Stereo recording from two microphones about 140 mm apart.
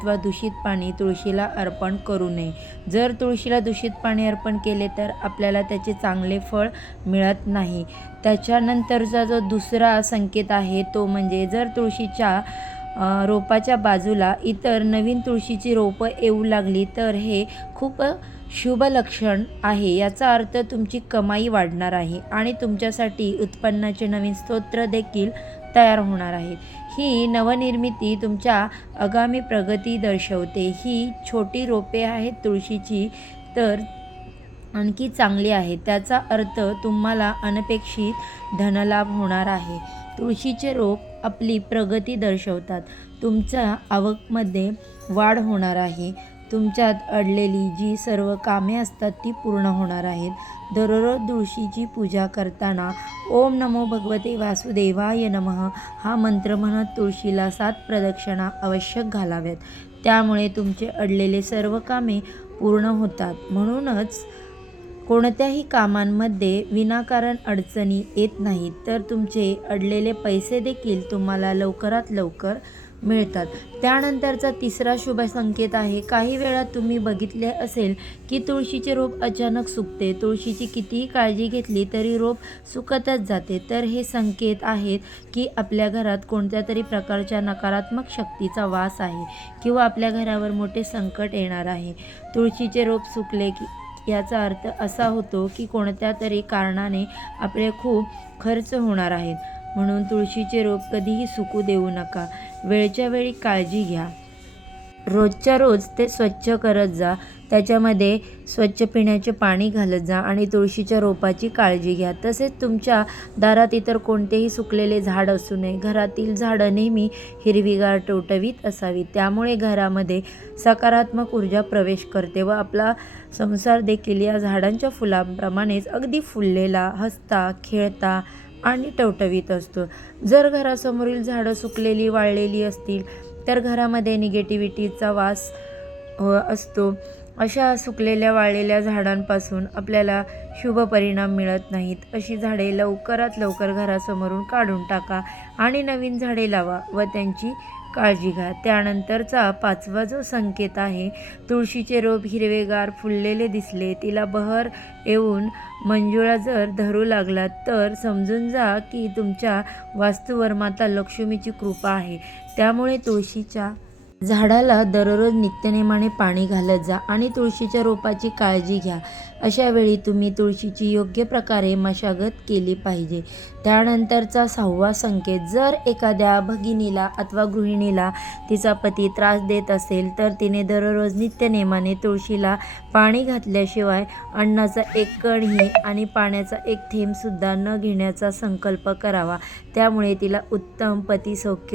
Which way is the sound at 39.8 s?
Centre (ahead or behind).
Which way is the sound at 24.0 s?
10° right (ahead or behind).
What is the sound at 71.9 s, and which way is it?
A woman's voice, 15° right (ahead or behind).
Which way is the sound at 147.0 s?
15° right (ahead or behind).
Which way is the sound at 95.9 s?
15° right (ahead or behind).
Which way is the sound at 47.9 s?
15° right (ahead or behind).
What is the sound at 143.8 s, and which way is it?
A woman's voice, 15° right (ahead or behind).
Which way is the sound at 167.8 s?
20° right (ahead or behind).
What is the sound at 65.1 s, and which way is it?
A woman's voice, 15° right (ahead or behind).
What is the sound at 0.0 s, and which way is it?
Speech, 10° right (ahead or behind).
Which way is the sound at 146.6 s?
5° right (ahead or behind).